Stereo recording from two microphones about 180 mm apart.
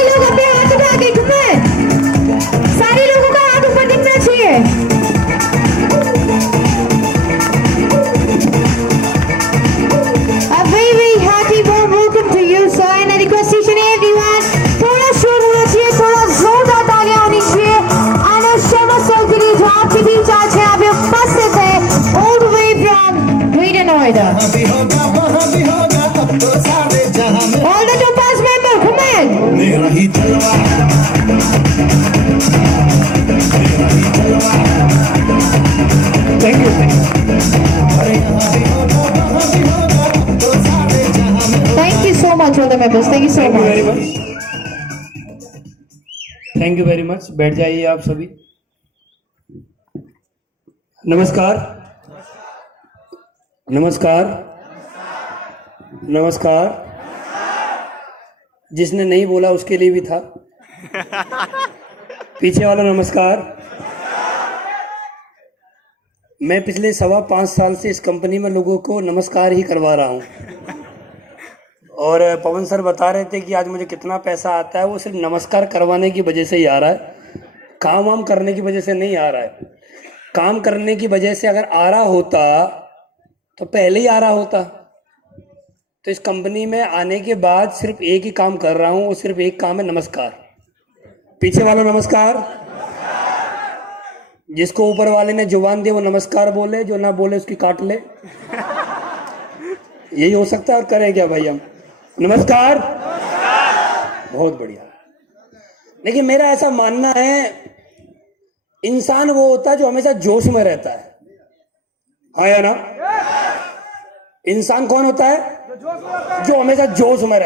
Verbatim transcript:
लोग अपने हाथ में आगे झुके, सारे लोगों का हाथ ऊपर दिखना चाहिए। A very very hearty warm welcome to you sir, and I request each and everyone थोड़ा शोर होना चाहिए, थोड़ा जोरदार तालियां होनी चाहिए। And a Shema Soul के लिए जो आपके बीच आज यहाँ पे उपस्थित है, all the way from Greater Noida। All the Topaz member, come on! मेरा ही जलवा, मेरा ही जलवा। Thank you. Thank you so much, all the members. Thank you so Thank much. You very much. Thank you very much. बैठ जाइए आप सभी। नमस्कार, नमस्कार, नमस्कार। जिसने नहीं बोला उसके लिए भी था। पीछे वाला नमस्कार। मैं पिछले सवा पाँच साल से इस कंपनी में लोगों को नमस्कार ही करवा रहा हूँ, और पवन सर बता रहे थे कि आज मुझे कितना पैसा आता है, वो सिर्फ नमस्कार करवाने की वजह से ही आ रहा है, काम वाम करने की वजह से नहीं आ रहा है। काम करने की वजह से अगर आ रहा होता तो पहले ही आ रहा होता। तो इस कंपनी में आने के बाद सिर्फ एक ही काम कर रहा हूँ, वो सिर्फ एक काम है नमस्कार। पीछे वाला नमस्कार। जिसको ऊपर वाले ने जुबान दी वो नमस्कार बोले, जो ना बोले उसकी काट ले। यही हो सकता है, और करें क्या भाई हम? नमस्कार, नमस्कार। बहुत बढ़िया। लेकिन मेरा ऐसा मानना है, इंसान वो होता है जो हमेशा जोश में रहता है, हाँ या ना? इंसान कौन होता है? जो हमेशा जोश में रहता है।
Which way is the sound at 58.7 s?
50° right (ahead or behind).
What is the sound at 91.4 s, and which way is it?
Speech, 65° right (ahead or behind).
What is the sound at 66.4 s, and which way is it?
A man's voice, 55° right (ahead or behind).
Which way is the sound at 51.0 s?
60° right (ahead or behind).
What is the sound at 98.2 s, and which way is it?
Speech, 15° right (ahead or behind).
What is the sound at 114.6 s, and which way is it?
A man's voice, 55° right (ahead or behind).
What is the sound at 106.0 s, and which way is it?
A man's voice, 60° right (ahead or behind).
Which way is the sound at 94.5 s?
60° right (ahead or behind).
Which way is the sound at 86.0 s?
60° right (ahead or behind).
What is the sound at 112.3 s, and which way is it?
A man's voice, 65° right (ahead or behind).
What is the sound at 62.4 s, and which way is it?
A man's voice, 55° right (ahead or behind).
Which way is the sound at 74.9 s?
35° right (ahead or behind).